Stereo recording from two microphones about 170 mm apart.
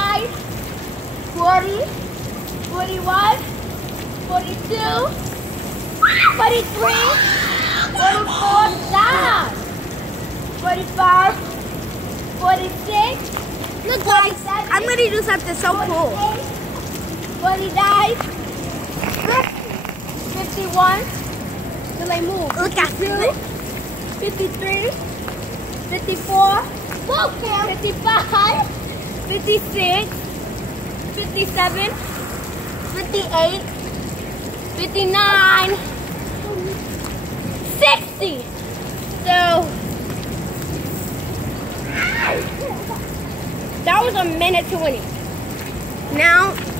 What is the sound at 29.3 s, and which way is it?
A child's voice, 15° left (ahead or behind).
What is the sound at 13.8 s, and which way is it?
A child's voice, 25° right (ahead or behind).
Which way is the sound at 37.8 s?
5° left (ahead or behind).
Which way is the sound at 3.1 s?
5° right (ahead or behind).